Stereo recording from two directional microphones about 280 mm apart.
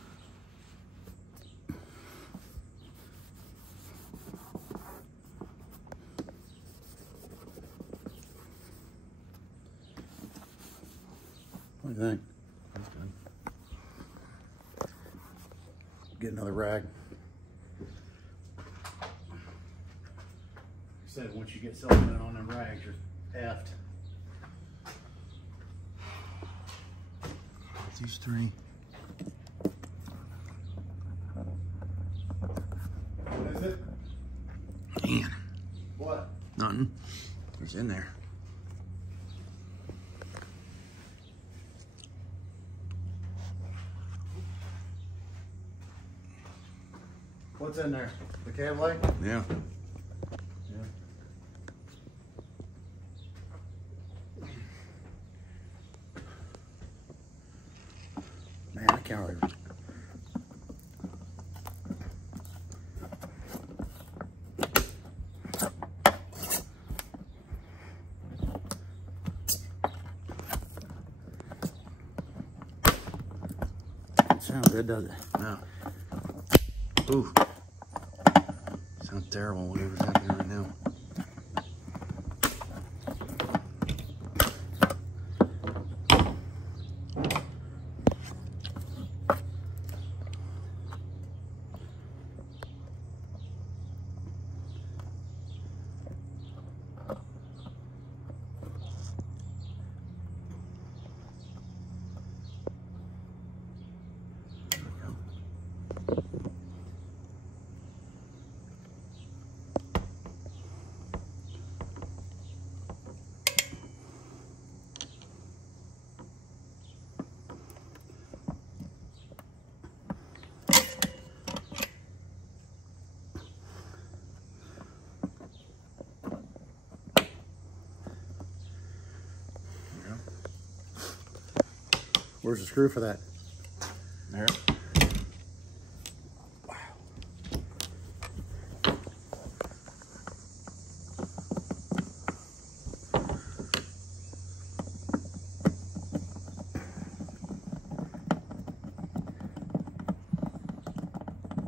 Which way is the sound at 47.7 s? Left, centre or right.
Centre.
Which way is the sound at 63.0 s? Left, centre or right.
Centre.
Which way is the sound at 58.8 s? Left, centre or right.
Centre.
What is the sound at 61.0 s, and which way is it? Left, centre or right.
Horse, centre.